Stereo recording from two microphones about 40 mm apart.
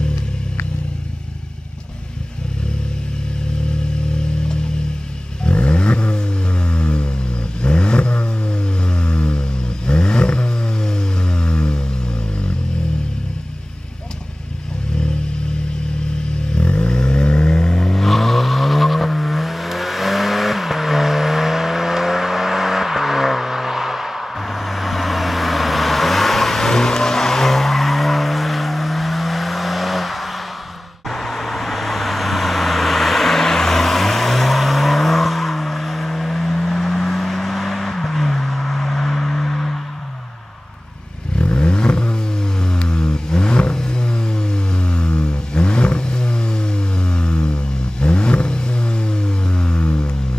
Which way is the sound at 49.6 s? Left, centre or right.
Left.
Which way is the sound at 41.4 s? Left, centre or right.
Left.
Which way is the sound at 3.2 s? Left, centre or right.
Centre.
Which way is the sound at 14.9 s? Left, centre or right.
Left.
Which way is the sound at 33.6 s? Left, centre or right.
Centre.